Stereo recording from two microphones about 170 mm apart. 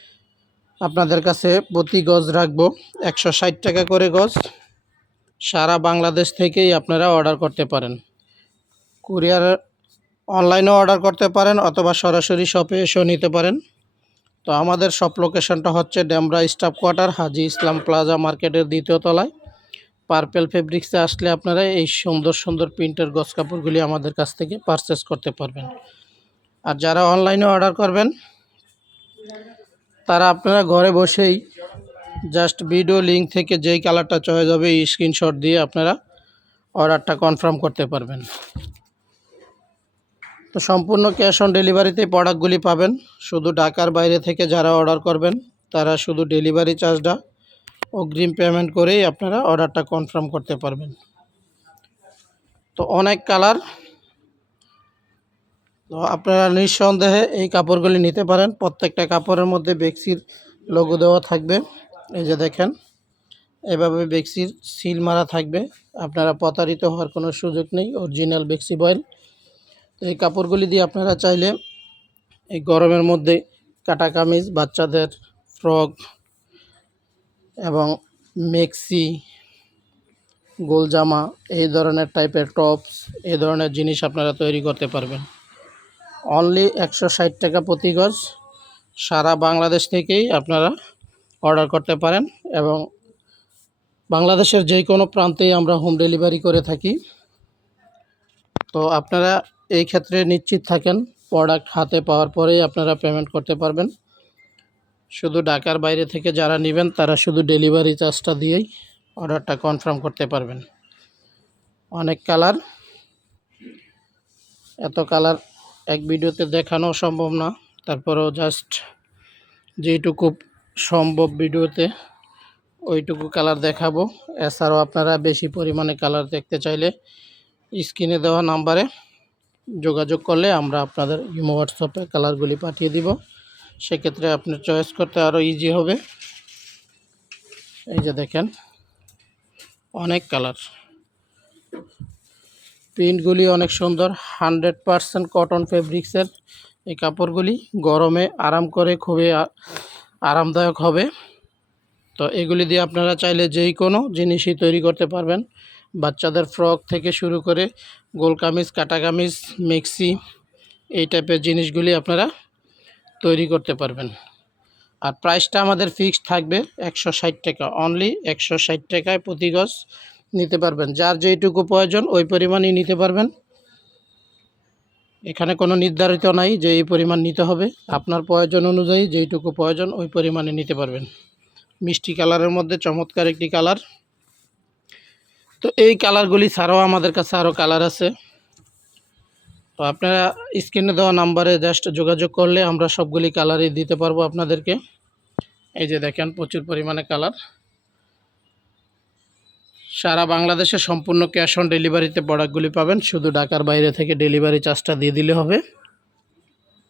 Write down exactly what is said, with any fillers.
আপনাদের কাছে প্রতি গজ রাখবো একশো ষাট টাকা করে গজ। সারা বাংলাদেশ থেকেই আপনারা অর্ডার করতে পারেন। কুরিয়ার অনলাইনেও অর্ডার করতে পারেন অথবা সরাসরি শপে এসেও নিতে পারেন। তো আমাদের শপ লোকেশনটা হচ্ছে ডেমরা স্টাফ কোয়ার্টার, হাজি ইসলাম প্লাজা মার্কেটের দ্বিতীয় তলায়। পার্পেল ফেব্রিক্সে আসলে আপনারা এই সুন্দর সুন্দর প্রিন্টের গজ কাপড়গুলি আমাদের কাছ থেকে পারচেস করতে পারবেন। আর যারা অনলাইনে অর্ডার করবেন তারা আপনারা ঘরে বসেই জাস্ট ভিডিও লিঙ্ক থেকে যেই কালারটা চয়েস হবে এই স্ক্রিনশট দিয়ে আপনারা অর্ডারটা কনফার্ম করতে পারবেন। তো সম্পূর্ণ ক্যাশ অন ডেলিভারিতে প্রোডাক্টগুলি পাবেন। শুধু ঢাকার বাইরে থেকে যারা অর্ডার করবেন তারা শুধু ডেলিভারি চার্জটা অগ্রিম পেমেন্ট করেই আপনারা অর্ডারটা কনফার্ম করতে পারবেন। তো অনেক কালার, তো আপনারা নিঃসন্দেহে এই কাপড়গুলি নিতে পারেন। প্রত্যেকটা কাপড়ের মধ্যে বেক্সির লোগো দেওয়া থাকবে। এই যে দেখেন এভাবে বেক্সির সিল মারা থাকবে, আপনারা প্রতারিত হওয়ার কোনো সুযোগ নেই। Original বেক্সি boil. তো এই কাপড়গুলি দিয়ে আপনারা চাইলে এই গরমের মধ্যে কাটা কামিজ, বাচ্চাদের ফ্রক এবং মেক্সি, গোলজামা, এই ধরনের টাইপের টপস, এই ধরনের জিনিস আপনারা তৈরি করতে পারবেন। অনলি একশো ষাট টাকা প্রতি গজ। সারা বাংলাদেশ থেকেই আপনারা অর্ডার করতে পারেন এবং বাংলাদেশের যে কোনো প্রান্তেই আমরা হোম ডেলিভারি করে থাকি। তো আপনারা এই ক্ষেত্রে নিশ্চিত থাকেন, প্রোডাক্ট হাতে পাওয়ার পরেই আপনারা পেমেন্ট করতে পারবেন। শুধু ঢাকার বাইরে থেকে যারা নেবেন তারা শুধু ডেলিভারি চার্জটা দিয়েই অর্ডারটা কনফার্ম করতে পারবেন। অনেক কালার, এত কালার এক ভিডিওতে দেখানো সম্ভব না, তারপরেও জাস্ট যেইটুকু সম্ভব ভিডিওতে ওইটুকু কালার দেখাবো। এছাড়াও আপনারা বেশি পরিমাণে কালার দেখতে চাইলে স্ক্রিনে দেওয়া নাম্বারে যোগাযোগ করলে আমরা আপনাদের ইমো হোয়াটসঅ্যাপে কালারগুলি পাঠিয়ে দিব। সেক্ষেত্রে আপনি চয়েস করতে আরও ইজি হবে। এই যে দেখেন অনেক কালার, প্রিন্টগুলি অনেক সুন্দর। হান্ড্রেড পারসেন্ট কটন ফেব্রিক্সের এই কাপড়গুলি গরমে আরাম করে খুবই আরামদায়ক হবে। তো এগুলি দিয়ে আপনারা চাইলে যেই কোনো জিনিসই তৈরি করতে পারবেন। বাচ্চাদের ফ্রক থেকে শুরু করে গোল কামিজ, কাটা কামিজ, মেক্সি, এই টাইপের জিনিসগুলি আপনারা তৈরি করতে পারবেন। আর প্রাইসটা আমাদের ফিক্সড থাকবে একশো ষাট টাকা। অনলি একশো ষাট টাকায় প্রতি গজ নিতে পারবেন। যার যেইটুকু প্রয়োজন ওই পরিমাণই নিতে পারবেন। এখানে কোনো নির্ধারিত নাই যে এই পরিমাণ নিতে হবে, আপনার প্রয়োজন অনুযায়ী যেইটুকু প্রয়োজন ওই পরিমাণে নিতে পারবেন। মিষ্টি কালারের মধ্যে চমৎকার একটি কালার। তো এই কালারগুলি ছাড়াও আমাদের কাছে আরও কালার আছে। তো আপনারা স্ক্রিনে দেওয়া নাম্বারে জাস্ট যোগাযোগ করলে আমরা সবগুলি কালারই দিতে পারবো আপনাদেরকে। এই যে দেখেন প্রচুর পরিমাণে কালার। সারা বাংলাদেশে সম্পূর্ণ ক্যাশ অন ডেলিভারিতে প্রোডাক্টগুলি পাবেন। শুধু ঢাকার বাইরে থেকে ডেলিভারি চার্জটা দিয়ে দিলে হবে।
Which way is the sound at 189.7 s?
5° right (ahead or behind).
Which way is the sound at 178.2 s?
25° right (ahead or behind).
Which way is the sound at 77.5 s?
20° right (ahead or behind).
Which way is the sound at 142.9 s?
15° right (ahead or behind).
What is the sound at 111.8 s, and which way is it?
Speech, 15° right (ahead or behind).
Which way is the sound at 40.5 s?
15° right (ahead or behind).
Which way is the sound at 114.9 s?
20° right (ahead or behind).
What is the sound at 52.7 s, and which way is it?
Speech, 10° right (ahead or behind).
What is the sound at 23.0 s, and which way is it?
Speech, centre (ahead or behind).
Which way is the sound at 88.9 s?
Centre (ahead or behind).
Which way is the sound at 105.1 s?
Centre (ahead or behind).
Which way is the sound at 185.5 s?
5° right (ahead or behind).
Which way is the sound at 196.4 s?
5° right (ahead or behind).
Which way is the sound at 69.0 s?
25° right (ahead or behind).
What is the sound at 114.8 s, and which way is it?
Speech, 20° right (ahead or behind).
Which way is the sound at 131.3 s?
30° right (ahead or behind).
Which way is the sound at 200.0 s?
5° right (ahead or behind).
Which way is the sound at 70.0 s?
30° right (ahead or behind).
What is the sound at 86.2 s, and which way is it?
Speech, 15° right (ahead or behind).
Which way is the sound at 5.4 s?
Centre (ahead or behind).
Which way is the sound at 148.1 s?
10° right (ahead or behind).